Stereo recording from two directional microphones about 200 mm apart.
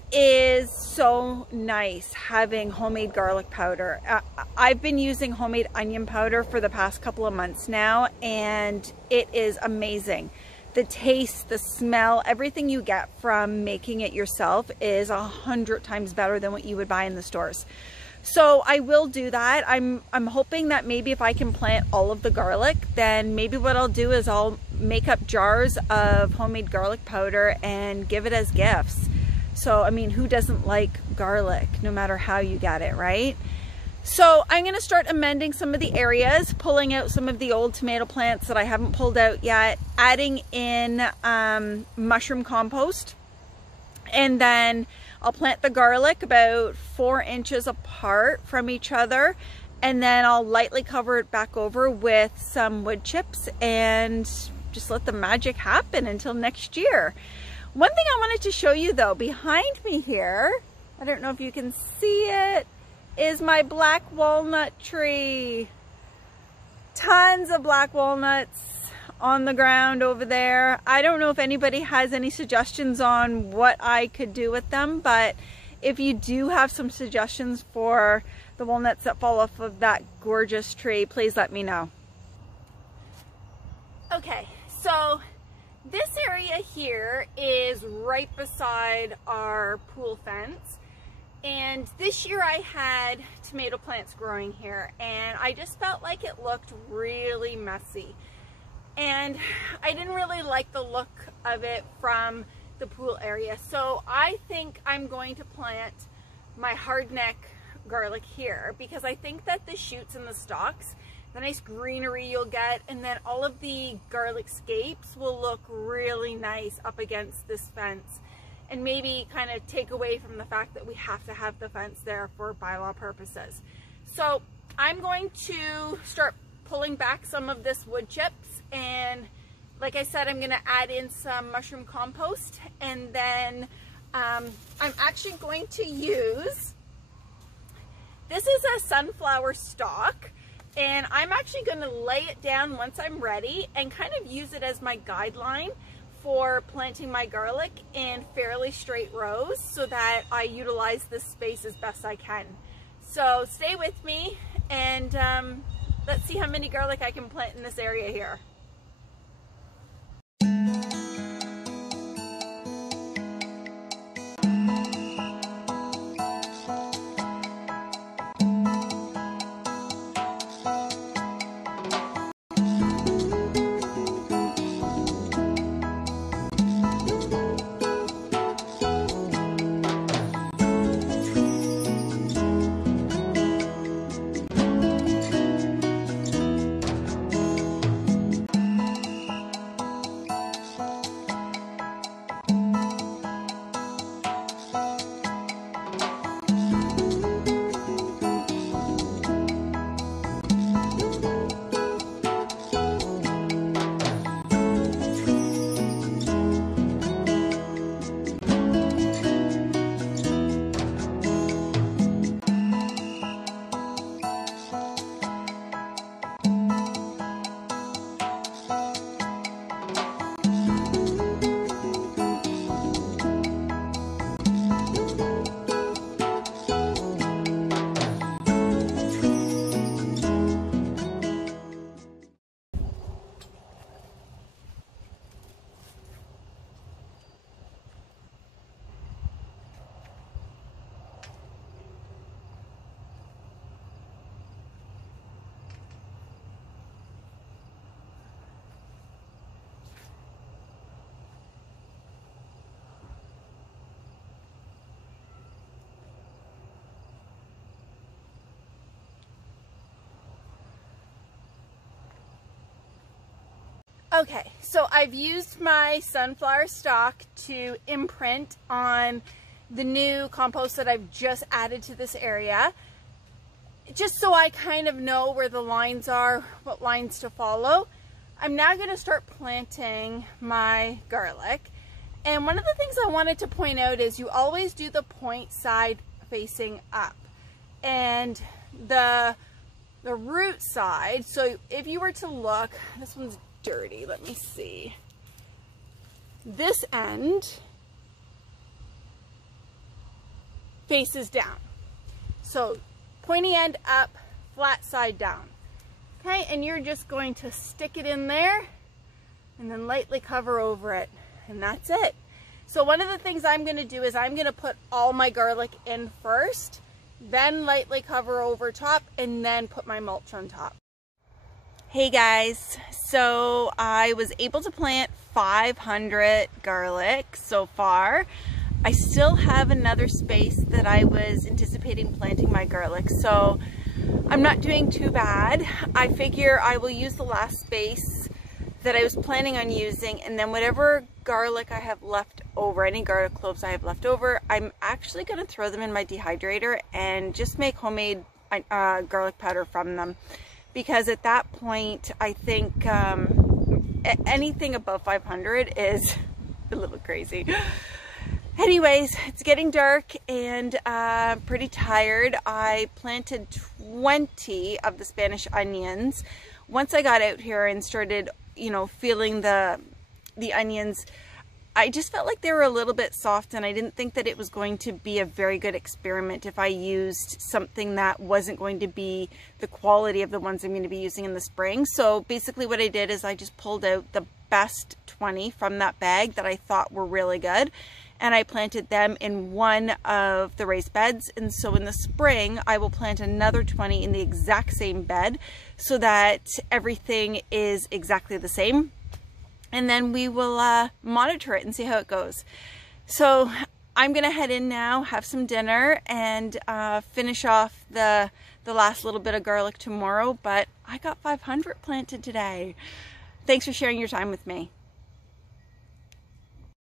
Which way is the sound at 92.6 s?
10° right (ahead or behind).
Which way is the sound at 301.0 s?
20° right (ahead or behind).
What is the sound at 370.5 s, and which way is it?
A woman's voice, centre (ahead or behind).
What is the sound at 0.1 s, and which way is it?
A woman's voice, 5° left (ahead or behind).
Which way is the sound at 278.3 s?
15° right (ahead or behind).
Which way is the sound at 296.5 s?
20° right (ahead or behind).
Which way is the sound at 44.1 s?
5° left (ahead or behind).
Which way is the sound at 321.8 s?
Centre (ahead or behind).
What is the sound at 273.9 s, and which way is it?
A woman's voice, 15° right (ahead or behind).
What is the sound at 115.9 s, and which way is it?
A woman's voice, 10° right (ahead or behind).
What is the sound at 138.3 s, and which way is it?
A woman's voice, 10° right (ahead or behind).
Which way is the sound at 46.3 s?
5° left (ahead or behind).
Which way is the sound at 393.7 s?
5° right (ahead or behind).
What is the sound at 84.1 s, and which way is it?
A woman's voice, 10° right (ahead or behind).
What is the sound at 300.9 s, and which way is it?
A woman's voice, 25° right (ahead or behind).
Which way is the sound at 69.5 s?
5° left (ahead or behind).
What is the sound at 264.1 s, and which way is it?
A woman's voice, 15° right (ahead or behind).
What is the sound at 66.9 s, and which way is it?
Speech, 15° left (ahead or behind).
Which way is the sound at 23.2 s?
5° left (ahead or behind).